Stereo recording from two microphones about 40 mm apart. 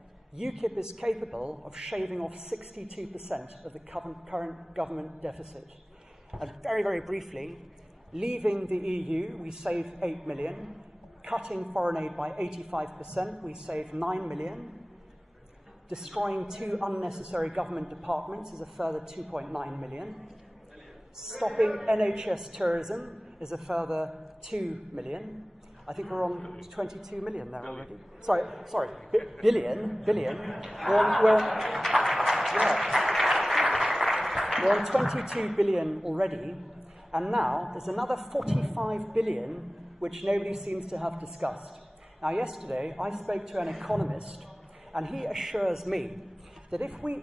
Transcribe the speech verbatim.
UKIP is capable of shaving off sixty-two percent of the current government deficit. And very, very briefly, leaving the E U, we save eight million. Cutting foreign aid by eighty-five percent, we save nine million. Destroying two unnecessary government departments is a further two point nine million. Stopping N H S tourism is a further two million. I think we're on twenty-two million there already. Sorry, sorry, B billion, billion. We're on, we're, yeah. we're on twenty-two billion already, and now there's another forty-five billion which nobody seems to have discussed. Now, yesterday I spoke to an economist, and he assures me that if we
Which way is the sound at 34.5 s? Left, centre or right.
Centre.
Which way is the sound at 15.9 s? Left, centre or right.
Centre.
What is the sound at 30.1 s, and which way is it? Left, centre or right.
A man's voice, centre.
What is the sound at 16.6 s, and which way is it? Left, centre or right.
A woman's voice, right.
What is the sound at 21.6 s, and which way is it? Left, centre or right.
A woman's voice, right.